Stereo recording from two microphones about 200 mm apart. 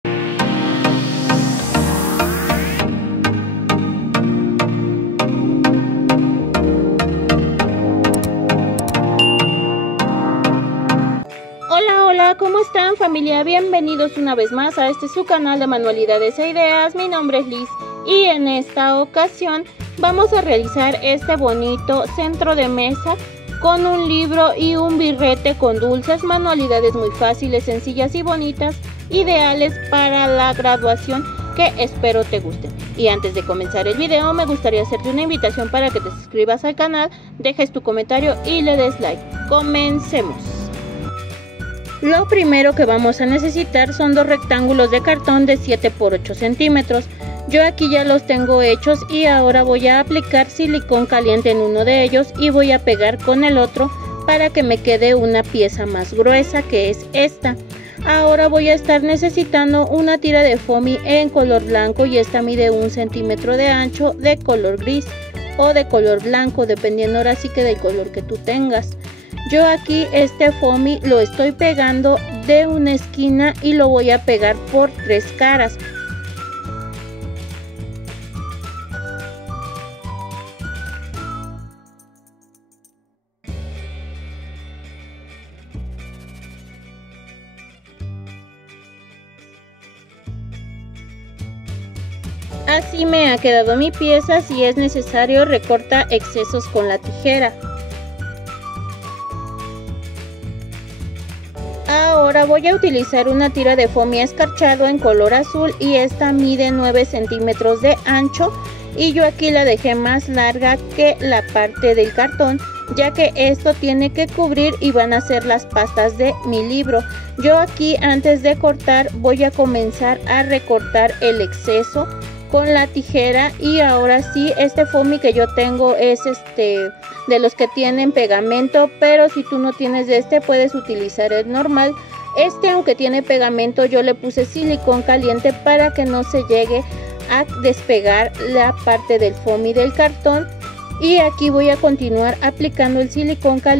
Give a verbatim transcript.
¿Cómo están, familia? Bienvenidos una vez más a este su canal de manualidades e ideas. Mi nombre es Liz y en esta ocasión vamos a realizar este bonito centro de mesa con un libro y un birrete con dulces. Manualidades muy fáciles, sencillas y bonitas, ideales para la graduación, que espero te gusten. Y antes de comenzar el video me gustaría hacerte una invitación para que te suscribas al canal, dejes tu comentario y le des like. Comencemos. Lo primero que vamos a necesitar son dos rectángulos de cartón de siete por ocho centímetros. Yo aquí ya los tengo hechos y ahora voy a aplicar silicón caliente en uno de ellos y voy a pegar con el otro para que me quede una pieza más gruesa, que es esta. Ahora voy a estar necesitando una tira de foamy en color blanco y esta mide un centímetro de ancho, de color gris o de color blanco, dependiendo ahora sí que del color que tú tengas. Yo aquí este foamy lo estoy pegando de una esquina y lo voy a pegar por tres caras. Así me ha quedado mi pieza. Si es necesario, recorta excesos con la tijera. Ahora voy a utilizar una tira de foamy escarchado en color azul y esta mide nueve centímetros de ancho y yo aquí la dejé más larga que la parte del cartón, ya que esto tiene que cubrir y van a ser las pastas de mi libro. Yo aquí, antes de cortar, voy a comenzar a recortar el exceso con la tijera. Y ahora sí, este foamy que yo tengo es este de los que tienen pegamento, pero si tú no tienes de este puedes utilizar el normal. Este, aunque tiene pegamento, yo le puse silicón caliente para que no se llegue a despegar la parte del foamy del cartón. Y aquí voy a continuar aplicando el silicón caliente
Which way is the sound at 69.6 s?
65° right (ahead or behind).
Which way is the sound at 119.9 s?
45° right (ahead or behind).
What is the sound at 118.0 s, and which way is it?
Speech, 45° right (ahead or behind).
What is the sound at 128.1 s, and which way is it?
A woman's voice, 45° right (ahead or behind).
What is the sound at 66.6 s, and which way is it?
Speech, 65° right (ahead or behind).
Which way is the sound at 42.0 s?
65° right (ahead or behind).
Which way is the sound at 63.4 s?
65° right (ahead or behind).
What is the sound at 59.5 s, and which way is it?
Speech, 35° right (ahead or behind).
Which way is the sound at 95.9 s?
40° right (ahead or behind).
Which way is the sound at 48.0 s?
65° right (ahead or behind).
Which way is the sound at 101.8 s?
45° right (ahead or behind).